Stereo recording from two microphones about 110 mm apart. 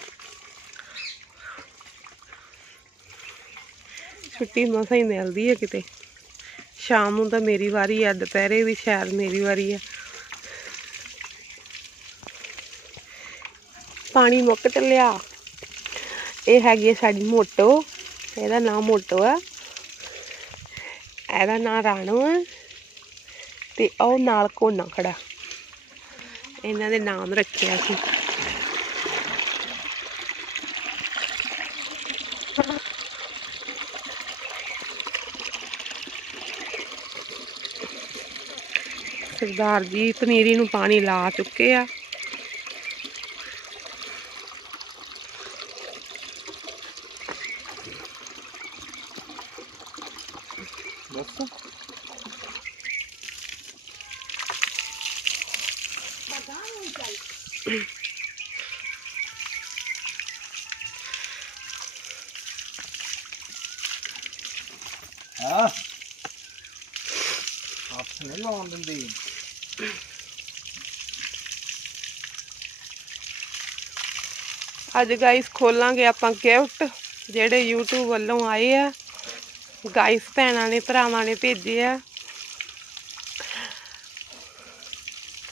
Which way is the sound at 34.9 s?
35° right (ahead or behind).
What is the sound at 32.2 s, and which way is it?
Water, 55° right (ahead or behind).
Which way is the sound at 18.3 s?
5° left (ahead or behind).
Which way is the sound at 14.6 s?
5° left (ahead or behind).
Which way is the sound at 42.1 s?
65° right (ahead or behind).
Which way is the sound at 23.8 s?
35° left (ahead or behind).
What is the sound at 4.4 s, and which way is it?
Speech, 5° right (ahead or behind).